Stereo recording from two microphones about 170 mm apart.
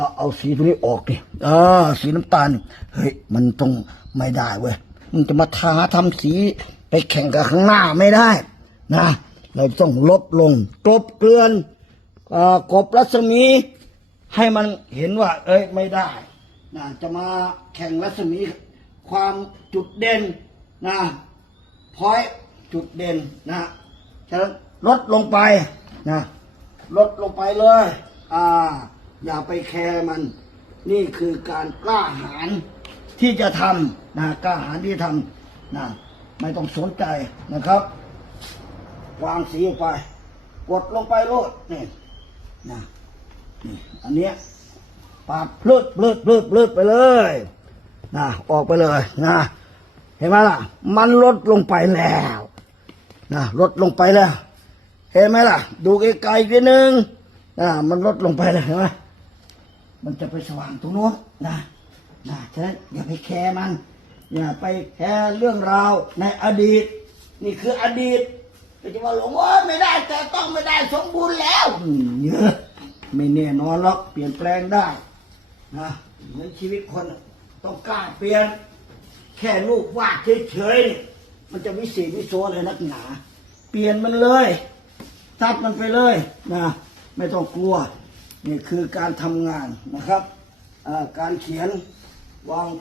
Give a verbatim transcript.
เอาสีตัวนี้ออกดิอ่าสีน้ำตาลเฮ้ยมันต้องไม่ได้เว้ยมึงจะมาทาทำสีไปแข่งกับข้างหน้าไม่ได้นะเราต้องลบลงกลบเกลื่อนกบรัศมีให้มันเห็นว่าเอ้ยไม่ได้นะจะมาแข่งรัศมีความจุดเด่นนะพอยจุดเด่นนะจะลดลงไปนะลดลงไปเลยอ่าอย่าไปแคร์มันนี่คือการกล้าหาญที่จะทำนะกล้าหาญที่ทำนะไม่ต้องสนใจนะครับวางสีออกไปกดลงไปโลดนี่นะนี่อันเนี้ยปาดพลืดพลืดพลืดพลืดไปเลยนะออกไปเลยนะเห็นไหมล่ะมันลดลงไปแล้วนะลดลงไปแล้วเห็นไหมล่ะดูไกลๆทีนึงนะมันลดลงไปแล้วเห็นไหมมันจะไปสว่างตรงโน้นนะนะฉะนั้นอย่าไปแคร์มันอย่าไปแคร์เรื่องราวในอดีตนี่คืออดีตจะมาหลงว่าไม่ได้แต่ต้องไม่ได้สมบูรณ์แล้วเยอะไม่แน่นอนหรอกเปลี่ยนแปลงได้นะเหมือนชีวิตคนต้องกล้าเปลี่ยนแค่ลูกวาดเฉยๆมันจะวิเศษวิโสอะไรนักหนาเปลี่ยนมันเลยซัดมันไปเลยนะไม่ต้องกลัวนี่คือการทำงานนะครับการเขียนวาง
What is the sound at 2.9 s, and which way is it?
Speech, 15° left (ahead or behind).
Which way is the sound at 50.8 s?
15° right (ahead or behind).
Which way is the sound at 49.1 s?
20° left (ahead or behind).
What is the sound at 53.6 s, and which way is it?
Speech, 20° left (ahead or behind).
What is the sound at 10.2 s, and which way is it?
A man's voice, 90° left.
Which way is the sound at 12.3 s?
30° left (ahead or behind).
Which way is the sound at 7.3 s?
15° left (ahead or behind).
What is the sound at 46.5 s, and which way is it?
A man's voice, centre (ahead or behind).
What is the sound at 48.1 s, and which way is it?
A man's voice, 15° right (ahead or behind).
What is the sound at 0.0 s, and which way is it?
Speech, 15° left (ahead or behind).